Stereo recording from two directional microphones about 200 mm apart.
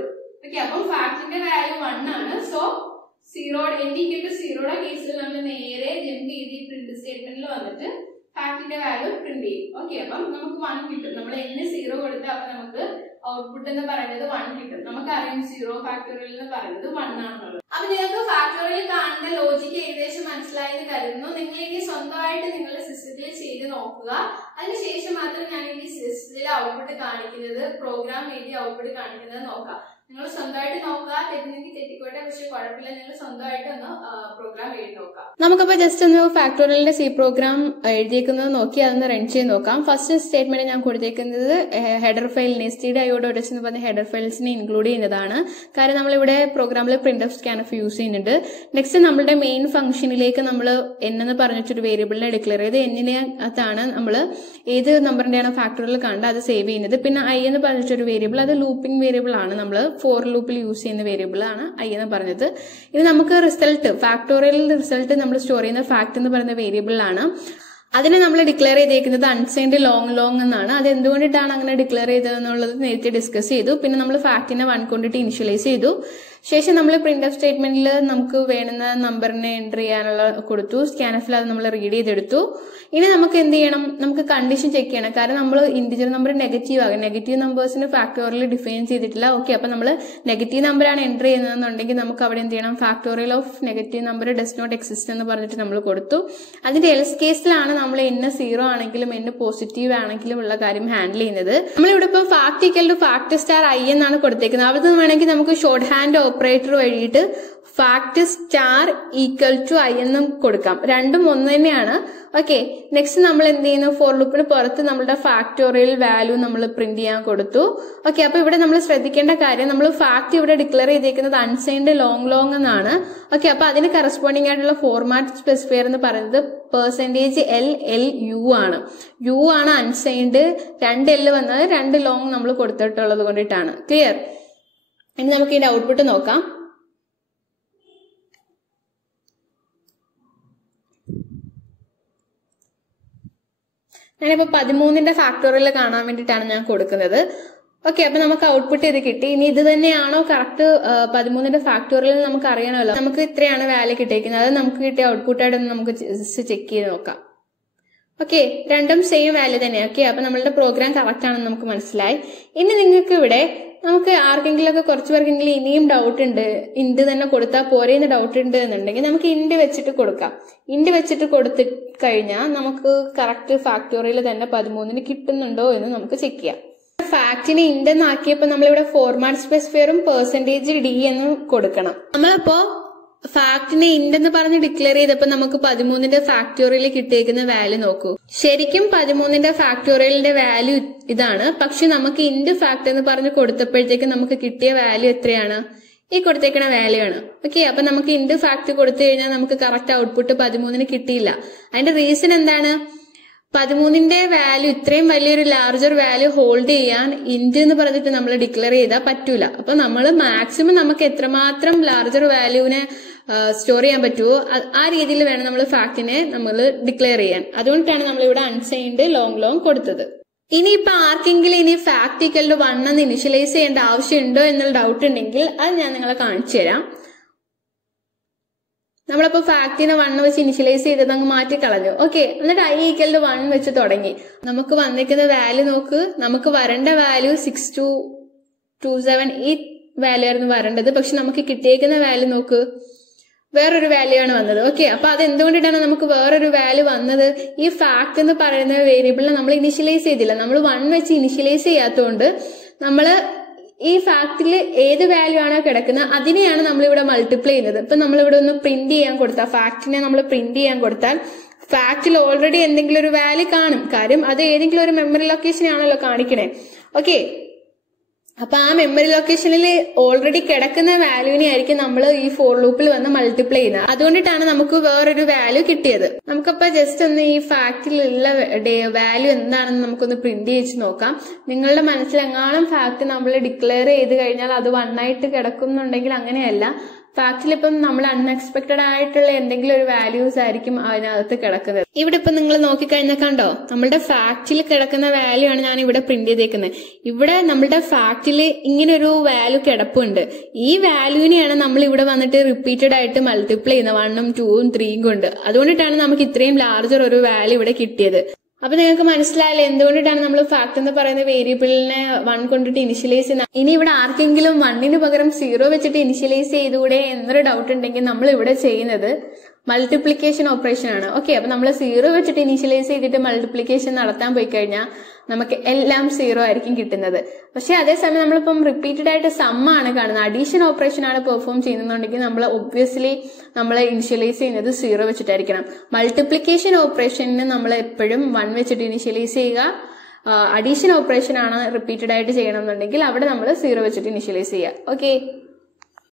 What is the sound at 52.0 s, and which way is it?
A woman's voice, 75° right (ahead or behind).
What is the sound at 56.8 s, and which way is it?
A woman's voice, 70° right (ahead or behind).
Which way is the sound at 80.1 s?
80° right.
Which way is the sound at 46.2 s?
70° right (ahead or behind).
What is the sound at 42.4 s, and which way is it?
A woman's voice, 30° right (ahead or behind).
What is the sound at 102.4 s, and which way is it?
A woman's voice, 45° right (ahead or behind).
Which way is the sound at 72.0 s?
60° right (ahead or behind).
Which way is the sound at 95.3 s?
70° right (ahead or behind).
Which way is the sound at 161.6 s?
35° right (ahead or behind).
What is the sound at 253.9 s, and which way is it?
A woman's voice, 45° right (ahead or behind).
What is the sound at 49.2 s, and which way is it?
A woman's voice, 30° right (ahead or behind).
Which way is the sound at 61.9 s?
80° right.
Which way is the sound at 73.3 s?
75° right (ahead or behind).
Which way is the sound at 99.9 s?
75° right (ahead or behind).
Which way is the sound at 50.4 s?
90° right.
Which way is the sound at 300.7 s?
35° right (ahead or behind).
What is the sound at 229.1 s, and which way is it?
A woman's voice, 60° right (ahead or behind).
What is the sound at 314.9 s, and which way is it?
A woman's voice, 50° right (ahead or behind).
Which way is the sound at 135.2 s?
30° right (ahead or behind).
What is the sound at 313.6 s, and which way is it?
A woman's voice, 65° right (ahead or behind).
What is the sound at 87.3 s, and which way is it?
A woman's voice, 80° right.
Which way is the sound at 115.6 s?
40° right (ahead or behind).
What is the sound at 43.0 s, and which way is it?
A woman's voice, 75° right (ahead or behind).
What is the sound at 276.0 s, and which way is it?
A woman's voice, 55° right (ahead or behind).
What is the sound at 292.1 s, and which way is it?
A woman's voice, 40° right (ahead or behind).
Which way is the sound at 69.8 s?
85° right.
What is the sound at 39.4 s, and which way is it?
A woman's voice, 55° right (ahead or behind).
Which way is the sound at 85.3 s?
75° right (ahead or behind).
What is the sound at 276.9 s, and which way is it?
A woman's voice, 55° right (ahead or behind).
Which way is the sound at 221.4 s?
50° right (ahead or behind).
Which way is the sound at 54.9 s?
80° right.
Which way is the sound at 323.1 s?
55° right (ahead or behind).